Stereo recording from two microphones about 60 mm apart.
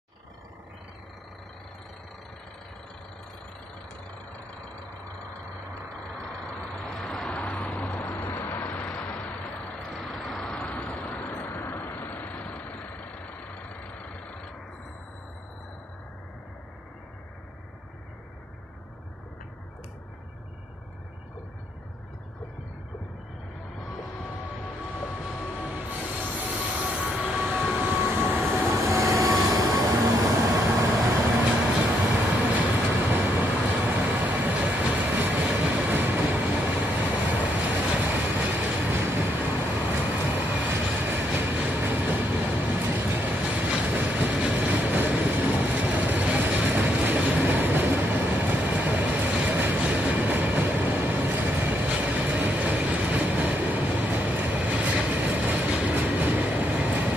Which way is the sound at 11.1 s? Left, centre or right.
Left.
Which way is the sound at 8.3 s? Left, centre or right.
Left.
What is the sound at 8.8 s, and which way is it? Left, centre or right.
Vehicle, centre.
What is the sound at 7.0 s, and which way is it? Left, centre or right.
Vehicle, centre.